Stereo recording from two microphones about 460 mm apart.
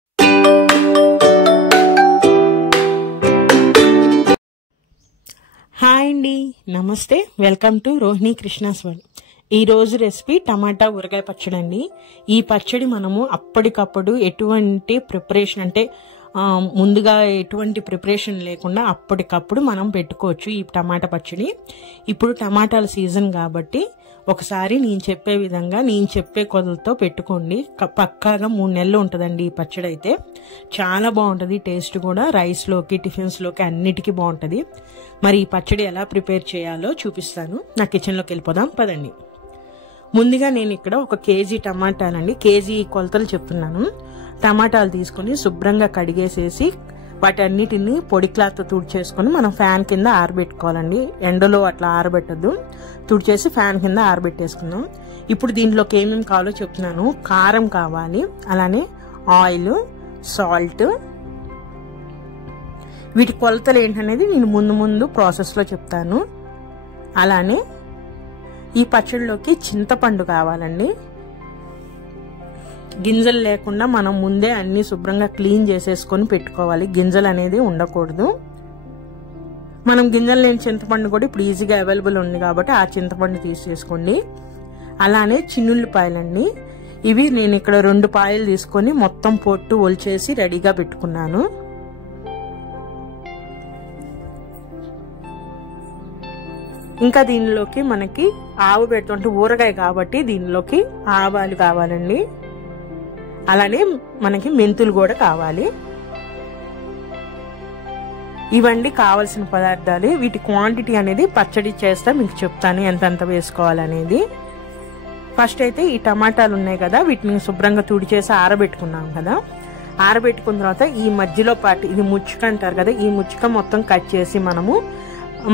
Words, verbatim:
Hi అండి, నమస్తే. Welcome to Rohini Krishna's world. ఈ రోజు రెసిపీ టమాటా ఊరగాయ పచ్చడి అండి. ఈ పచ్చడి మనము అప్పటికప్పుడు ఎటువంటి ప్రిపరేషన్ అంటే ముందుగా ఎటువంటి ప్రిపరేషన్ లేకుండా అప్పటికప్పుడు మనం పెట్టుకోవచ్చు ఈ టమాటా పచ్చడి. ఇప్పుడు టమాటాల సీజన్ కాబట్టి ఒకసారి నేను చెప్పే విధంగా నేను చెప్పే కొలతతో పెట్టుకోండి. పక్కాగా మూడు నెలలు ఉంటుందండి ఈ పచ్చడి. అయితే చాలా బాగుంటుంది, టేస్ట్ కూడా రైస్లోకి టిఫిన్స్లోకి అన్నిటికీ బాగుంటుంది. మరి ఈ పచ్చడి ఎలా ప్రిపేర్ చేయాలో చూపిస్తాను. నా కిచెన్లోకి వెళ్ళిపోదాం పదండి. ముందుగా నేను ఇక్కడ ఒక కేజీ టమాటాలండి, కేజీ కొలతలు చెప్తున్నాను. టమాటాలు తీసుకుని శుభ్రంగా కడిగేసేసి వాటన్నిటిని పొడి క్లాత్ తుడిచేసుకొని మనం ఫ్యాన్ కింద ఆరబెట్టుకోవాలండి. ఎండలో అట్లా ఆరబెట్టద్దు, తుడిచేసి ఫ్యాన్ కింద ఆరబెట్టేసుకుందాం. ఇప్పుడు దీంట్లోకి ఏమేమి కావాలో చెప్తున్నాను. కారం కావాలి, అలానే ఆయిల్, సాల్ట్. వీటి కొలతలు ఏంటనేది నేను ముందు ముందు ప్రాసెస్లో చెప్తాను. అలానే ఈ పచ్చడిలోకి చింతపండు కావాలండి. గింజలు లేకుండా మనం ముందే అన్ని శుభ్రంగా క్లీన్ చేసేసుకొని పెట్టుకోవాలి. గింజలు అనేది ఉండకూడదు. మనం గింజలు లేని చింతపండు కూడా ఇప్పుడు ఈజీగా అవైలబుల్ ఉంది కాబట్టి ఆ చింతపండు తీసేసుకోండి. అలానే చిన్నుల్లిపాయలండి. ఇవి నేను ఇక్కడ రెండు పాయలు తీసుకొని మొత్తం పొట్టు ఒలిచేసి రెడీగా పెట్టుకున్నాను. ఇంకా దీనిలోకి మనకి ఆవు పెడుతుంటే ఊరగాయ కాబట్టి దీనిలోకి ఆవాలు కావాలండి. అలానే మనకి మెంతులు కూడా కావాలి. ఇవన్నీ కావాల్సిన పదార్థాలు. వీటి క్వాంటిటీ అనేది పచ్చడి చేస్తా మీకు చెప్తాను ఎంతెంత వేసుకోవాలనేది. ఫస్ట్ అయితే ఈ టమాటాలు ఉన్నాయి కదా, వీటిని శుభ్రంగా తుడిచేసి ఆరబెట్టుకున్నాం కదా. ఆరబెట్టుకున్న తర్వాత ఈ మధ్యలో పాటు ఇది ముచ్చుక అంటారు కదా, ఈ ముచ్చుక మొత్తం కట్ చేసి మనము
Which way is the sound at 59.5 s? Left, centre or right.
Centre.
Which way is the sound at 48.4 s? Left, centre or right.
Centre.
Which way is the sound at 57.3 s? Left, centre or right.
Left.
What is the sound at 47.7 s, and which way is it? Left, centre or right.
A woman's voice, left.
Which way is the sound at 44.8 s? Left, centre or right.
Centre.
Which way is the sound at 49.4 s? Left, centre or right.
Left.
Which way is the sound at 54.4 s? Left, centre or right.
Centre.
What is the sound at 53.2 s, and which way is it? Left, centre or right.
A woman's voice, centre.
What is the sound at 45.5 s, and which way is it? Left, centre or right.
A woman's voice, left.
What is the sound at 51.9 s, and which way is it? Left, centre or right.
A woman's voice, left.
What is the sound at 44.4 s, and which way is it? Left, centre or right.
A woman's voice, left.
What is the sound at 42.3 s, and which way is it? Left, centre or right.
A woman's voice, centre.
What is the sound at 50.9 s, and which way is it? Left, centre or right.
A woman's voice, centre.